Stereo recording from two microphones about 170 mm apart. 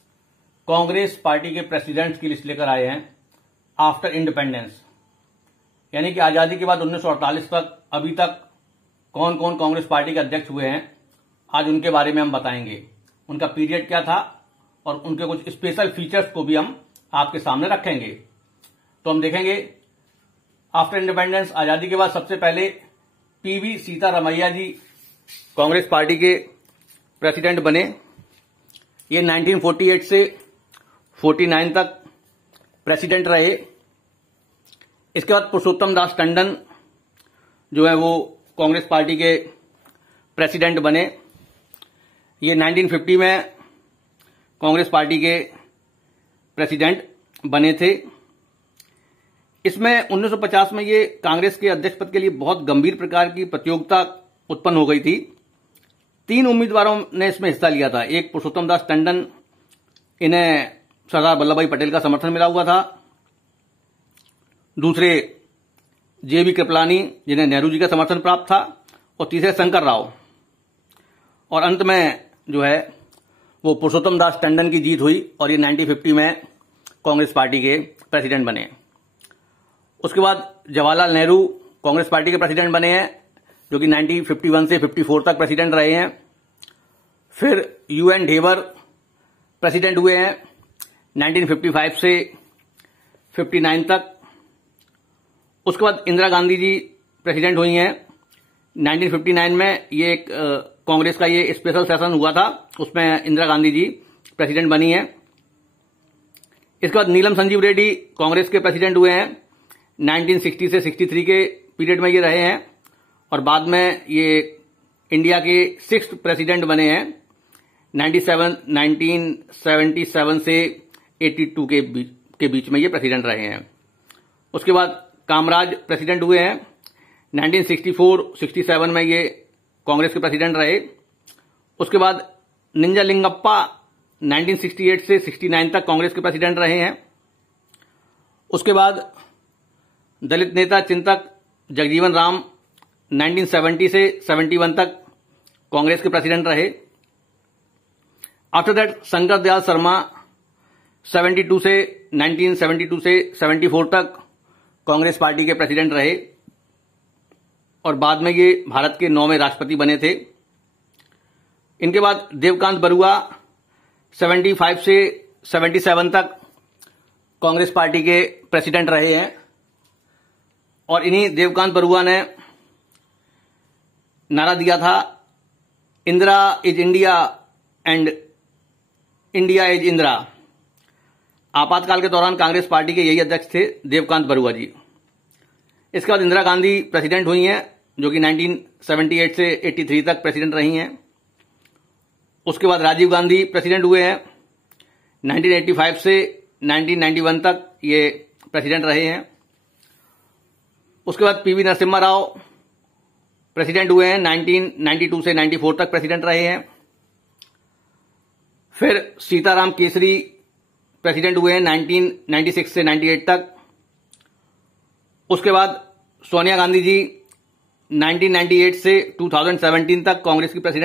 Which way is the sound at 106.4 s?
10° left (ahead or behind).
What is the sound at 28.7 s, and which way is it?
Speech, 15° left (ahead or behind).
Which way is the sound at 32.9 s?
20° left (ahead or behind).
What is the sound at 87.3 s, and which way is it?
A man's voice, 15° left (ahead or behind).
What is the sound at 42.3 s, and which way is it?
A man's voice, 20° left (ahead or behind).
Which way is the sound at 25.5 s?
10° left (ahead or behind).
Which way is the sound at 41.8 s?
25° left (ahead or behind).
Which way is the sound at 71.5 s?
Centre (ahead or behind).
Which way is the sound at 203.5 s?
Centre (ahead or behind).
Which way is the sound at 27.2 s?
10° right (ahead or behind).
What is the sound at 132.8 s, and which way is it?
A man's voice, 5° left (ahead or behind).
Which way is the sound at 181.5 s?
Centre (ahead or behind).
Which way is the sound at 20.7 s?
10° left (ahead or behind).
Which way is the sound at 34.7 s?
20° left (ahead or behind).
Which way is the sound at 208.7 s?
5° left (ahead or behind).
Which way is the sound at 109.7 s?
10° left (ahead or behind).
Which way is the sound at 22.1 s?
10° left (ahead or behind).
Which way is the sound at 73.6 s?
25° left (ahead or behind).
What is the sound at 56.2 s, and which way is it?
Speech, centre (ahead or behind).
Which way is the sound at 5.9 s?
15° left (ahead or behind).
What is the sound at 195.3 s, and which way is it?
A man's voice, centre (ahead or behind).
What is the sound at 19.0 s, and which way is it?
A man's voice, 10° left (ahead or behind).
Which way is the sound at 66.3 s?
Centre (ahead or behind).